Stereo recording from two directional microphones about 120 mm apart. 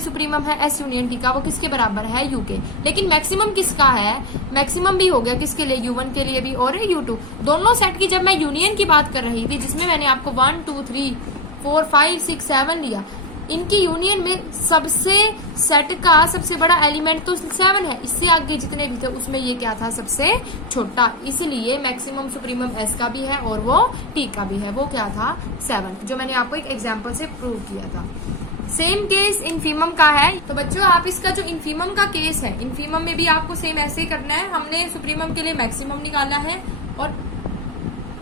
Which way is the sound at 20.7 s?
40° left (ahead or behind).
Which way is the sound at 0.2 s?
30° left (ahead or behind).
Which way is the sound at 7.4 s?
40° left (ahead or behind).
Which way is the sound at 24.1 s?
45° left (ahead or behind).